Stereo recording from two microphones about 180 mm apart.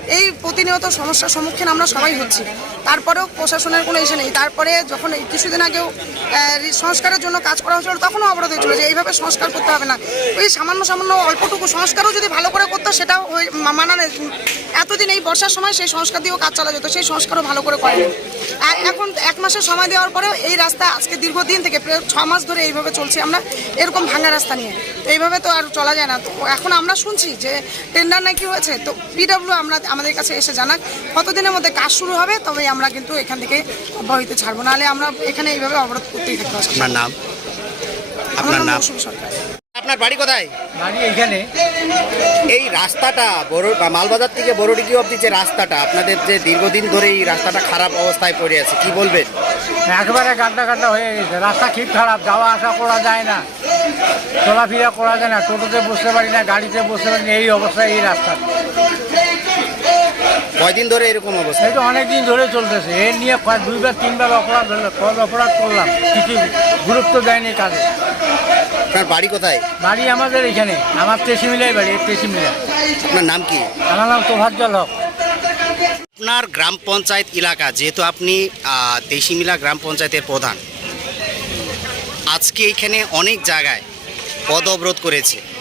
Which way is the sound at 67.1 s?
5° left (ahead or behind).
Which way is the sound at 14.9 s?
5° left (ahead or behind).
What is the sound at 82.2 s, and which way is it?
Speech, centre (ahead or behind).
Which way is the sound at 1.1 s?
30° left (ahead or behind).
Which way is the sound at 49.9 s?
5° left (ahead or behind).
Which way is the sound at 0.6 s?
5° left (ahead or behind).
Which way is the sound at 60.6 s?
20° left (ahead or behind).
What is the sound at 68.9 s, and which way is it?
Speech, 20° left (ahead or behind).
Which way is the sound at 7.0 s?
10° left (ahead or behind).